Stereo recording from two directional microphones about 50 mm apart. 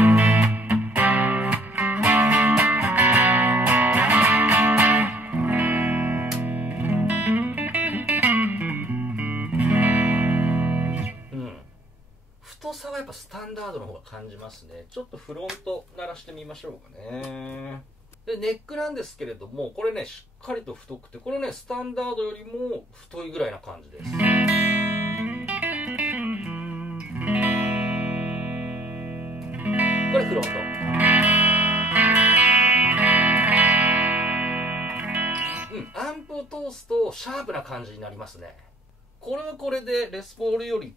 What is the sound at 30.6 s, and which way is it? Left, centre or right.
Music, right.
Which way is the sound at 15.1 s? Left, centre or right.
Centre.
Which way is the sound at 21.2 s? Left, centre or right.
Centre.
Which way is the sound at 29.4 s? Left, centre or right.
Right.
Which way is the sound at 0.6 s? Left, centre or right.
Right.